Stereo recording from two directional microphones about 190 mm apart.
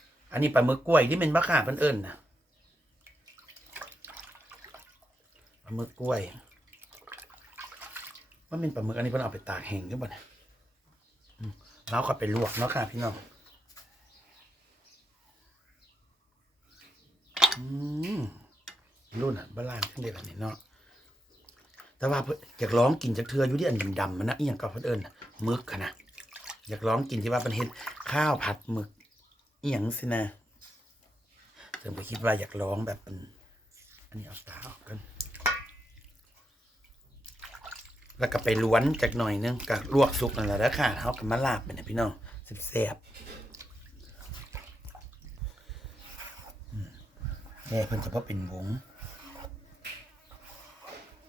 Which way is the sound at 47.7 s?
15° right (ahead or behind).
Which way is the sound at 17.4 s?
Centre (ahead or behind).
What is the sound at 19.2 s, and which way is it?
Speech, 15° right (ahead or behind).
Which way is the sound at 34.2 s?
10° right (ahead or behind).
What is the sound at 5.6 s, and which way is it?
Speech, 10° right (ahead or behind).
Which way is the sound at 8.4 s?
10° right (ahead or behind).